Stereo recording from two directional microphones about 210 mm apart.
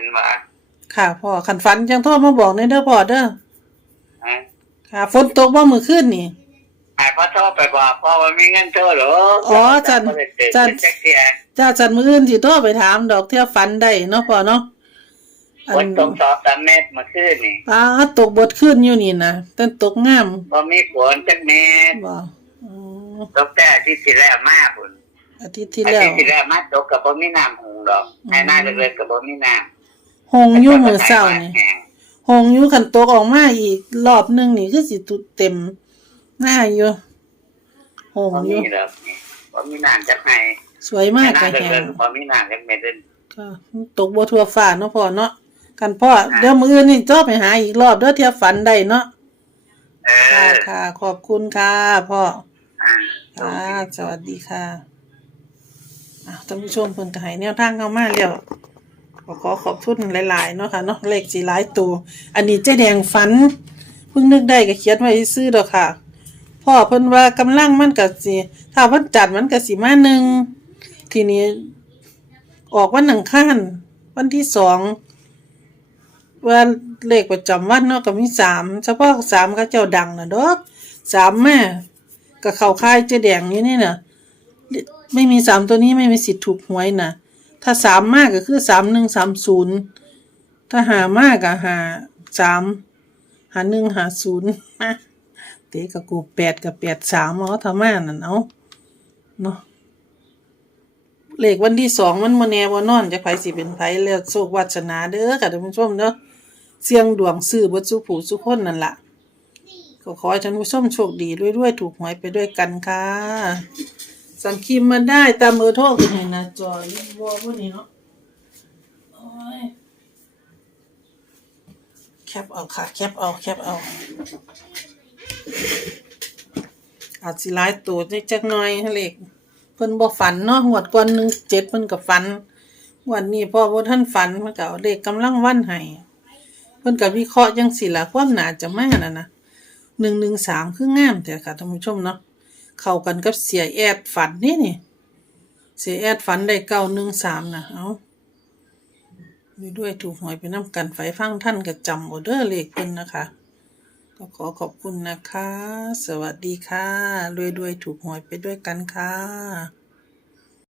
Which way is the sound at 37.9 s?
20° right (ahead or behind).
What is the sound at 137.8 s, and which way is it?
Speech, centre (ahead or behind).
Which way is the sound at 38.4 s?
25° right (ahead or behind).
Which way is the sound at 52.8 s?
30° right (ahead or behind).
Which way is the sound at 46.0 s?
5° right (ahead or behind).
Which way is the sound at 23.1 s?
25° right (ahead or behind).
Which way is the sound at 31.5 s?
35° right (ahead or behind).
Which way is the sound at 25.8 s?
35° right (ahead or behind).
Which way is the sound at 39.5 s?
35° right (ahead or behind).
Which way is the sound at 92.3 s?
5° left (ahead or behind).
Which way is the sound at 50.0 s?
30° right (ahead or behind).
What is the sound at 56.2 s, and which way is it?
Speech, 5° right (ahead or behind).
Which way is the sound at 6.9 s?
30° right (ahead or behind).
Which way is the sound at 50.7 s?
5° right (ahead or behind).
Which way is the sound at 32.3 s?
10° right (ahead or behind).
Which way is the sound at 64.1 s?
10° left (ahead or behind).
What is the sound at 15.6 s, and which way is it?
A man's voice, 30° right (ahead or behind).